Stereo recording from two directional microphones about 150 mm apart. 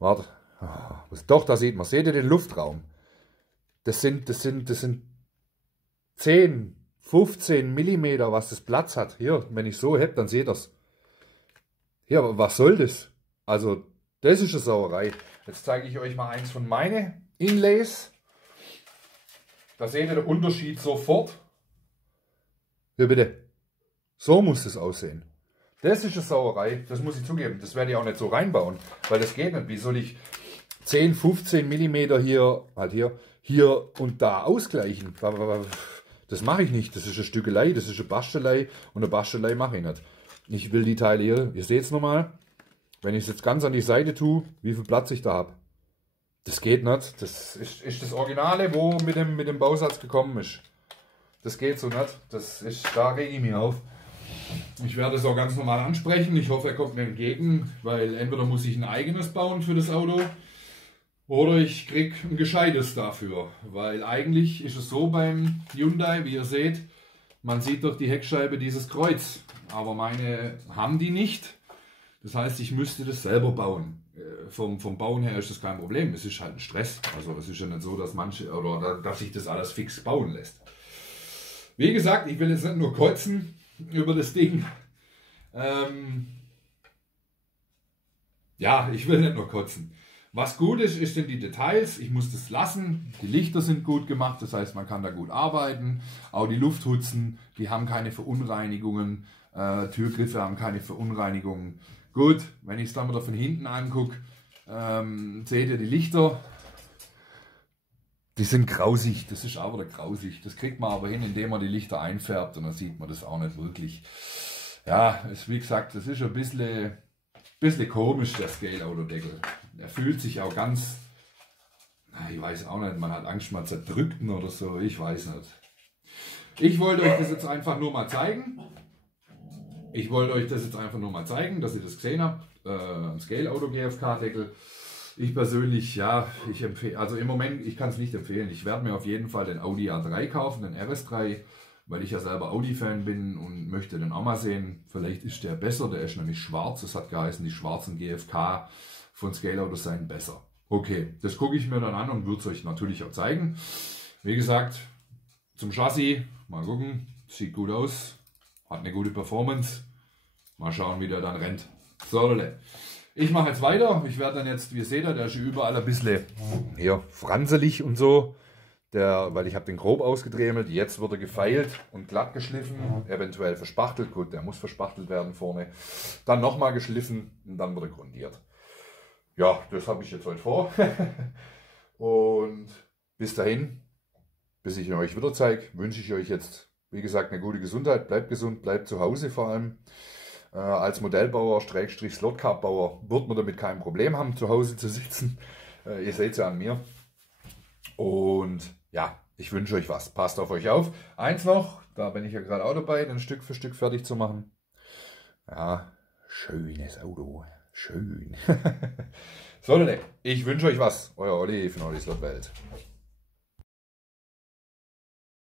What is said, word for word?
Warte. Oh, doch, da sieht man. Seht ihr den Luftraum? Das sind, das sind, das sind zehn, fünfzehn Millimeter, was das Platz hat. Hier, wenn ich so heb, dann seht ihr es. Hier, aber was soll das? Also, das ist eine Sauerei. Jetzt zeige ich euch mal eins von meinen Inlays. Da seht ihr den Unterschied sofort. Hier bitte. So muss es aussehen. Das ist eine Sauerei, das muss ich zugeben. Das werde ich auch nicht so reinbauen, weil das geht nicht. Wie soll ich zehn, fünfzehn Millimeter hier, halt hier, hier und da ausgleichen? Das mache ich nicht. Das ist eine Stückelei, das ist eine Bastelei und eine Bastelei mache ich nicht. Ich will die Teile hier, ihr seht es nochmal, wenn ich es jetzt ganz an die Seite tue, wie viel Platz ich da habe. Das geht nicht. Das ist, ist das Originale, wo mit dem, mit dem Bausatz gekommen ist. Das geht so nicht. Das ist, da rege ich mich auf. Ich werde es auch ganz normal ansprechen. Ich hoffe, er kommt mir entgegen, weil entweder muss ich ein eigenes bauen für das Auto oder ich kriege ein gescheites dafür. Weil eigentlich ist es so beim Hyundai, wie ihr seht, man sieht durch die Heckscheibe dieses Kreuz. Aber meine haben die nicht. Das heißt, ich müsste das selber bauen. Vom, vom Bauen her ist das kein Problem. Es ist halt ein Stress. Also es ist ja nicht so, dass manche oder dass sich das alles fix bauen lässt. Wie gesagt, ich will jetzt nicht nur kotzen über das Ding. Ähm ja, ich will nicht nur kotzen. Was gut ist, ist sind die Details. Ich muss das lassen. Die Lichter sind gut gemacht, das heißt, man kann da gut arbeiten. Auch die Lufthutzen, die haben keine Verunreinigungen. Äh, Türgriffe haben keine Verunreinigungen. Gut, wenn ich es dann wieder von hinten angucke, ähm, seht ihr die Lichter. Die sind grausig, das ist auch wieder grausig. Das kriegt man aber hin, indem man die Lichter einfärbt und dann sieht man das auch nicht wirklich. Ja, es, wie gesagt, das ist ein bisschen, bisschen komisch, der Scale-Auto-Deckel. Er fühlt sich auch ganz, ich weiß auch nicht, man hat Angst, man zerdrückt ihn oder so, ich weiß nicht. Ich wollte euch das jetzt einfach nur mal zeigen. Ich wollte euch das jetzt einfach nur mal zeigen, dass ihr das gesehen habt. Äh, ein Scale-Auto-G F K-Deckel. Ich persönlich, ja, ich empfehle, also im Moment, ich kann es nicht empfehlen. Ich werde mir auf jeden Fall den Audi A drei kaufen, den R S drei, weil ich ja selber Audi-Fan bin und möchte den auch mal sehen. Vielleicht ist der besser, der ist nämlich schwarz. Das hat geheißen, die schwarzen G F K von Scale-Autos seien besser. Okay, das gucke ich mir dann an und würde es euch natürlich auch zeigen. Wie gesagt, zum Chassis, mal gucken, sieht gut aus, hat eine gute Performance. Mal schauen, wie der dann rennt. So, ich mache jetzt weiter. Ich werde dann jetzt, wie ihr seht, der ist überall ein bisschen hier franselig und so. Der, weil ich habe den grob ausgedremelt. Jetzt wird er gefeilt und glatt geschliffen. Eventuell verspachtelt. Gut, der muss verspachtelt werden vorne. Dann nochmal geschliffen und dann wird er grundiert. Ja, das habe ich jetzt heute vor. Und bis dahin, bis ich euch wieder zeige, wünsche ich euch jetzt, wie gesagt, eine gute Gesundheit. Bleibt gesund, bleibt zu Hause vor allem. Äh, als Modellbauer, Schrägstrich Slotcar-Bauer, wird man damit kein Problem haben, zu Hause zu sitzen. Äh, ihr seht es ja an mir. Und ja, ich wünsche euch was. Passt auf euch auf. Eins noch, da bin ich ja gerade auch dabei, den Stück für Stück fertig zu machen. Ja, schönes Auto. Schön. So Leute, ich wünsche euch was. Euer Olli von Ollis Slotwelt.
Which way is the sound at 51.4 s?
25° right (ahead or behind).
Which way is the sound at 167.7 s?
20° right (ahead or behind).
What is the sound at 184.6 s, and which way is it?
Speech, 30° right (ahead or behind).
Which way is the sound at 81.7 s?
45° right (ahead or behind).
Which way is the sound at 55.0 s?
45° right (ahead or behind).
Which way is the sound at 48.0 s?
10° right (ahead or behind).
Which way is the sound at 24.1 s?
30° right (ahead or behind).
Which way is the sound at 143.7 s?
30° right (ahead or behind).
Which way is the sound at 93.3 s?
30° right (ahead or behind).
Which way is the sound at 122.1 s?
35° right (ahead or behind).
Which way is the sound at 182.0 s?
15° right (ahead or behind).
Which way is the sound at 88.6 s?
45° right (ahead or behind).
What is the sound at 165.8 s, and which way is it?
Speech, 15° right (ahead or behind).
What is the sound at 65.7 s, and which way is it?
A man's voice, 45° right (ahead or behind).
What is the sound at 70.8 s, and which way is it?
Speech, 40° right (ahead or behind).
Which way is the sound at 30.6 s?
30° right (ahead or behind).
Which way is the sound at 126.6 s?
35° right (ahead or behind).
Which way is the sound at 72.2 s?
45° right (ahead or behind).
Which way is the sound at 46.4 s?
35° right (ahead or behind).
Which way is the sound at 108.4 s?
25° right (ahead or behind).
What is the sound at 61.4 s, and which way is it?
A man's voice, 45° right (ahead or behind).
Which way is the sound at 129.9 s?
35° right (ahead or behind).